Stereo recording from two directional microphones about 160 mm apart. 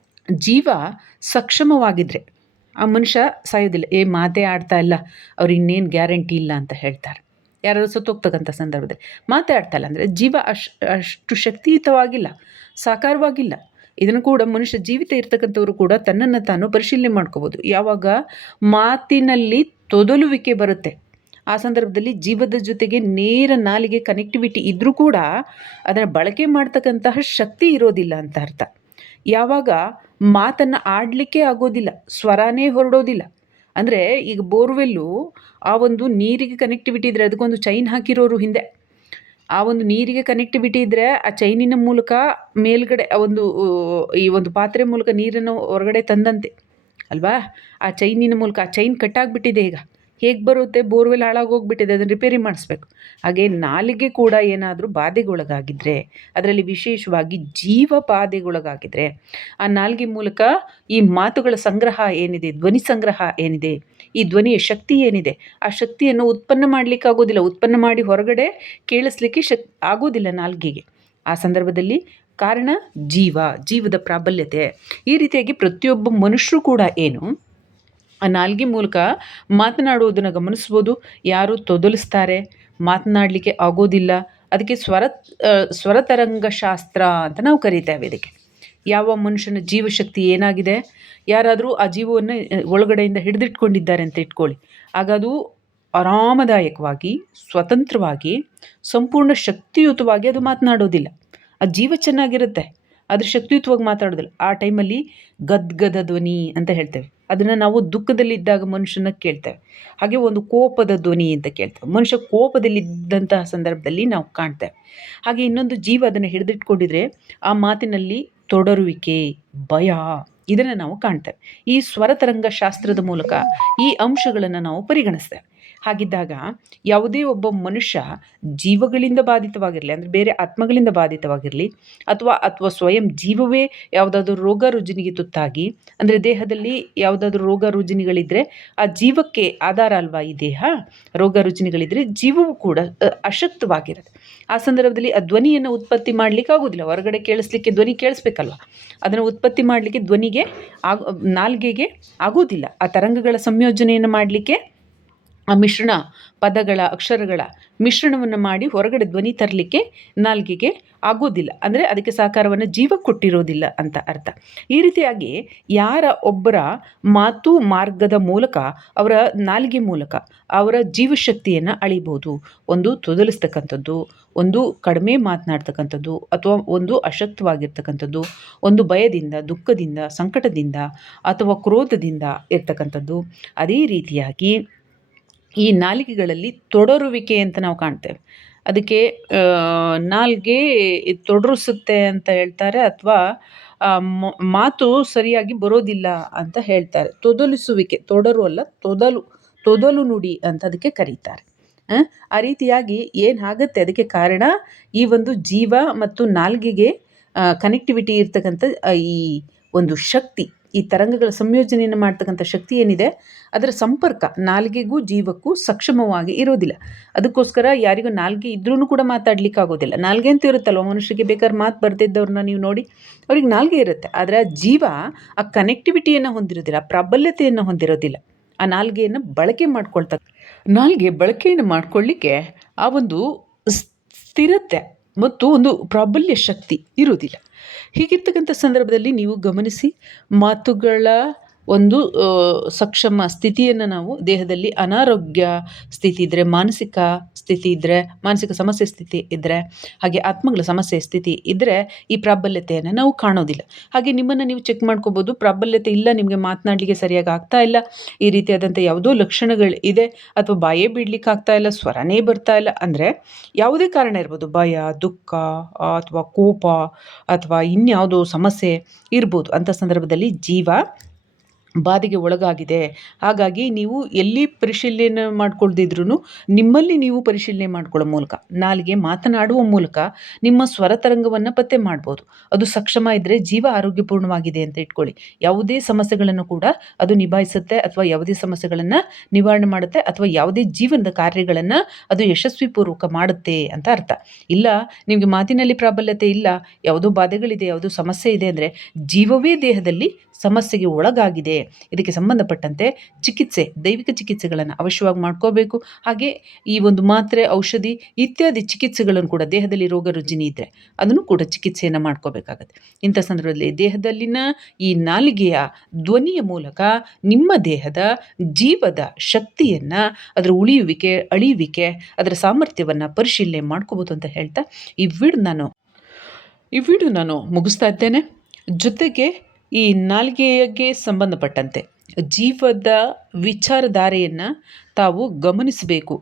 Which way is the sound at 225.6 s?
Centre (ahead or behind).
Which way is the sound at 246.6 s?
10° right (ahead or behind).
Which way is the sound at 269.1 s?
Centre (ahead or behind).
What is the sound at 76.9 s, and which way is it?
Speech, 5° right (ahead or behind).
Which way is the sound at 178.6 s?
5° left (ahead or behind).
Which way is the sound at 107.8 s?
Centre (ahead or behind).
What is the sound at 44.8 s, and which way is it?
Speech, 25° right (ahead or behind).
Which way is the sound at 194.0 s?
5° left (ahead or behind).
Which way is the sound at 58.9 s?
25° right (ahead or behind).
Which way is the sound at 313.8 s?
5° right (ahead or behind).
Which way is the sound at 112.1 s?
5° left (ahead or behind).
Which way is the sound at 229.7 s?
15° right (ahead or behind).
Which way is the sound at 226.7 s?
10° right (ahead or behind).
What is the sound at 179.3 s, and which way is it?
Speech, centre (ahead or behind).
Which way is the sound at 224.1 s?
15° right (ahead or behind).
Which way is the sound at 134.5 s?
Centre (ahead or behind).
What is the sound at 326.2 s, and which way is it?
Gasp, 10° right (ahead or behind).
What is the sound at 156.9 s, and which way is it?
Speech, 5° right (ahead or behind).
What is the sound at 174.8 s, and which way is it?
Speech, 5° right (ahead or behind).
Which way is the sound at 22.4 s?
15° right (ahead or behind).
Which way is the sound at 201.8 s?
20° right (ahead or behind).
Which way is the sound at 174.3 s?
5° left (ahead or behind).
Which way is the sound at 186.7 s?
5° right (ahead or behind).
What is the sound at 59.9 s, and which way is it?
Speech, 5° right (ahead or behind).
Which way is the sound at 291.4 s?
10° right (ahead or behind).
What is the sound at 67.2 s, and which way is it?
Speech, 5° right (ahead or behind).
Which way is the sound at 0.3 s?
10° right (ahead or behind).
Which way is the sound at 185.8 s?
15° right (ahead or behind).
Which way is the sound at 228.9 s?
20° right (ahead or behind).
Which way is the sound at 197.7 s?
35° right (ahead or behind).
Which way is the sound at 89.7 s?
Centre (ahead or behind).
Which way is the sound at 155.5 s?
5° left (ahead or behind).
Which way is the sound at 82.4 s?
5° left (ahead or behind).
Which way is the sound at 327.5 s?
10° right (ahead or behind).